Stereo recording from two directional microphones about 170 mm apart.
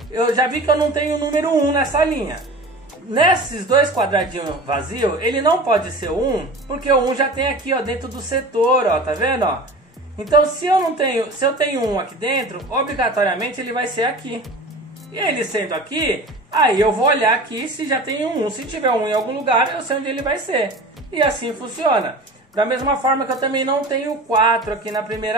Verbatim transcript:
eu já vi que eu não tenho o número um nessa linha. Nesses dois quadradinhos vazios, ele não pode ser um, porque o um já tem aqui, ó, dentro do setor, ó, tá vendo, ó? Então, se eu não tenho, se eu tenho um aqui dentro, obrigatoriamente ele vai ser aqui. E ele sendo aqui, aí eu vou olhar aqui se já tem um. Se tiver um em algum lugar, eu sei onde ele vai ser. E assim funciona. Da mesma forma que eu também não tenho quatro aqui na primeira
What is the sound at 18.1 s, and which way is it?
Speech, 25° right (ahead or behind).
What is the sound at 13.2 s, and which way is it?
Speech, 25° right (ahead or behind).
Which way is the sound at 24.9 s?
25° right (ahead or behind).